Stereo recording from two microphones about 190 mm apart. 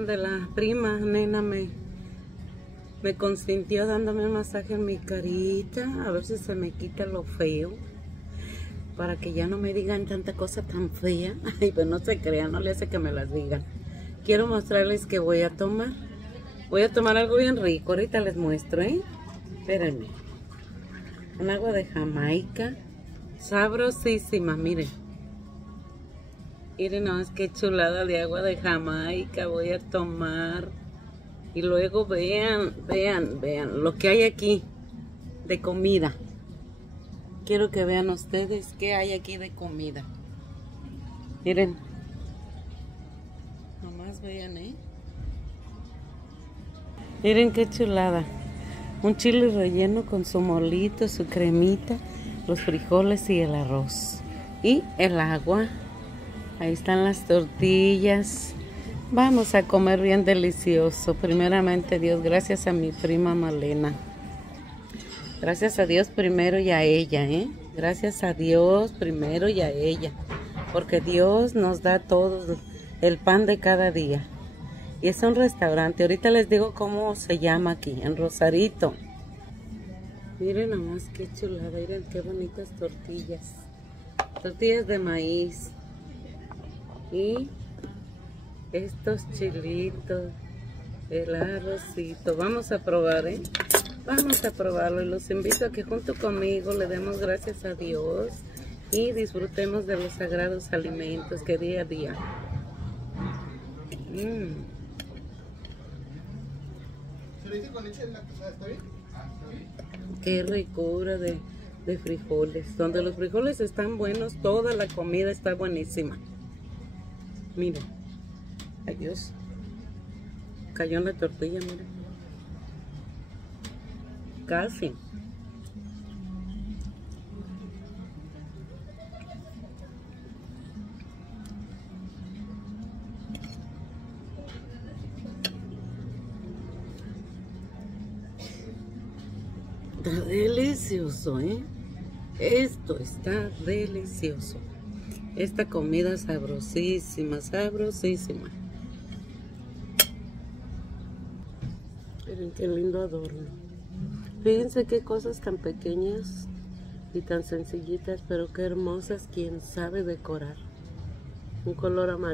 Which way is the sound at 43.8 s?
45° left (ahead or behind).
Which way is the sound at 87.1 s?
5° right (ahead or behind).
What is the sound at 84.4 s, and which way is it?
Speech, 15° right (ahead or behind).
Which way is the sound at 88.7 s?
10° right (ahead or behind).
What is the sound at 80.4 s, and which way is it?
Speech, 10° right (ahead or behind).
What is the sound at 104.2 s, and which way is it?
Speech, 5° right (ahead or behind).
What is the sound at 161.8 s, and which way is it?
Speech, 5° left (ahead or behind).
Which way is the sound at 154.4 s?
5° left (ahead or behind).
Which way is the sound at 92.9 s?
5° right (ahead or behind).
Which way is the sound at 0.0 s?
5° right (ahead or behind).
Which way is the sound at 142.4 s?
20° right (ahead or behind).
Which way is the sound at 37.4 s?
15° right (ahead or behind).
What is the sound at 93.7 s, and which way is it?
Cutlery, 5° right (ahead or behind).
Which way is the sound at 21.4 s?
15° right (ahead or behind).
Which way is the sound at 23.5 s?
5° right (ahead or behind).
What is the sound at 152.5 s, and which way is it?
Speech, 10° left (ahead or behind).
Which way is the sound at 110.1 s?
15° right (ahead or behind).